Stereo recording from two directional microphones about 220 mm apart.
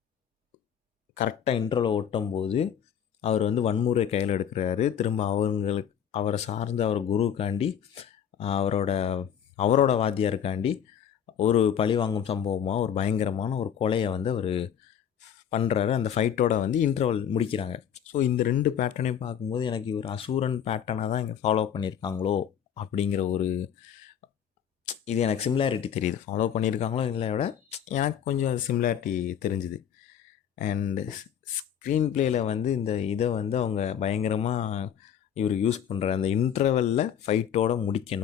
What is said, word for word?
கரெக்டாக இன்ட்ரோவில் ஒட்டும்போது அவர் வந்து வன்முறை கையில் எடுக்கிறாரு. திரும்ப அவங்களுக்கு அவரை சார்ந்த அவர் குருவுக்காண்டி அவரோட அவரோட வாத்தியாருக்காண்டி ஒரு பழி வாங்கும் சம்பவமாக ஒரு பயங்கரமான ஒரு கொலையை வந்து அவர் பண்ணுறாரு. அந்த ஃபைட்டோட வந்து இன்டர்வல் முடிக்கிறாங்க. ஸோ இந்த ரெண்டு பேட்டர்னையும் பார்க்கும்போது எனக்கு ஒரு அசூரன் பேட்டர்னாக தான் இங்கே ஃபாலோ பண்ணியிருக்காங்களோ அப்படிங்கிற ஒரு இது எனக்கு சிமிலாரிட்டி தெரியுது. ஃபாலோ பண்ணியிருக்காங்களோ இல்லை விட எனக்கு கொஞ்சம் அது சிமிலாரிட்டி தெரிஞ்சுது. அண்டு ஸ்க்ரீன் பிளேயில் வந்து இந்த இதை வந்து அவங்க பயங்கரமாக இவர் யூஸ் பண்ணுற அந்த இன்டர்வலில் ஃபைட்டோடு முடிக்கணும்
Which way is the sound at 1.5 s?
20° left (ahead or behind).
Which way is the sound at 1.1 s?
35° left (ahead or behind).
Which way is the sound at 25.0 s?
30° left (ahead or behind).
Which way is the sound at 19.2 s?
20° left (ahead or behind).